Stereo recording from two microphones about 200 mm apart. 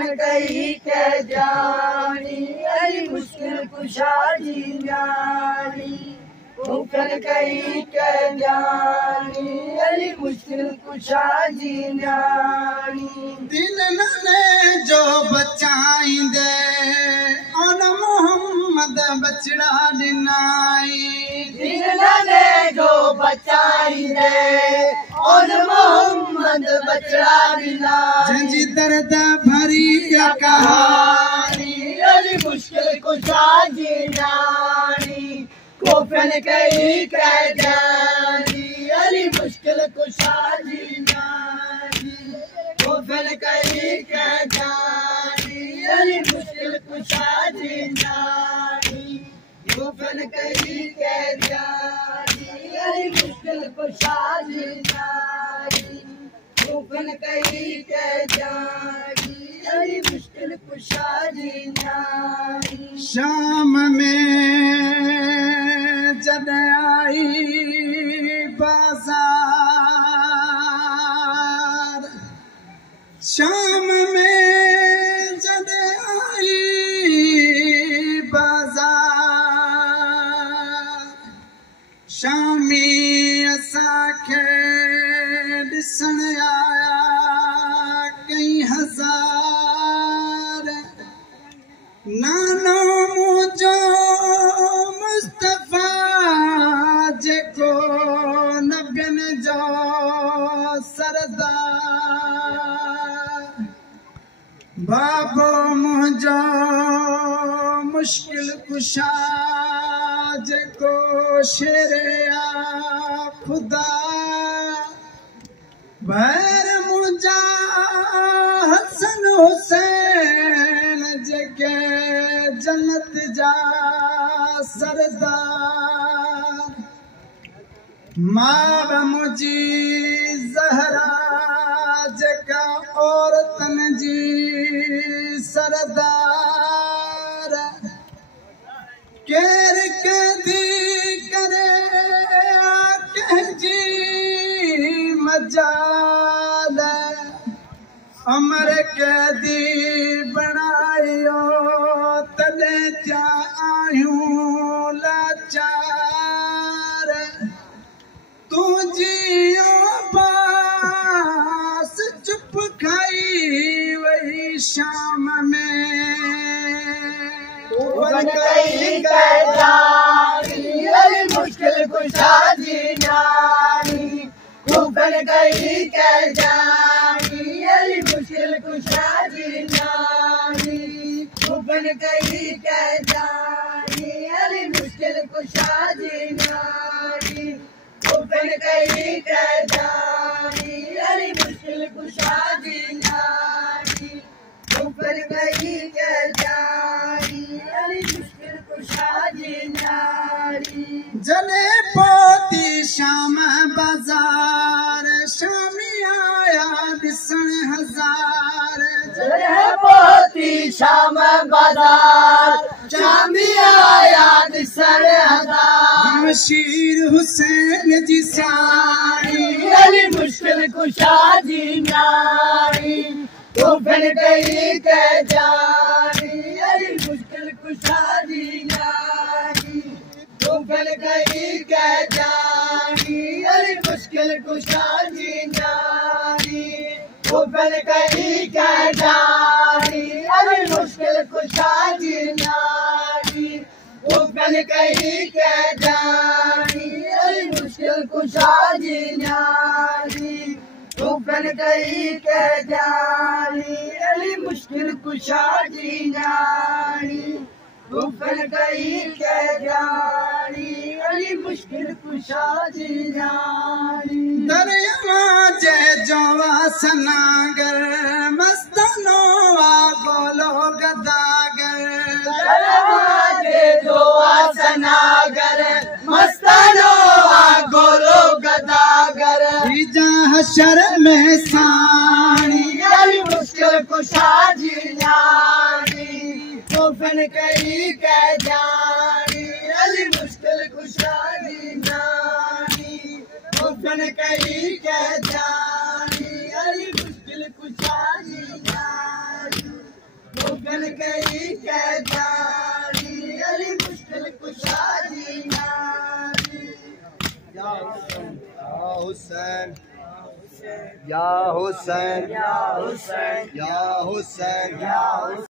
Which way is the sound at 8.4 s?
10° left (ahead or behind).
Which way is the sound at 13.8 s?
40° left (ahead or behind).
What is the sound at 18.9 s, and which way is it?
Male singing, 45° left (ahead or behind).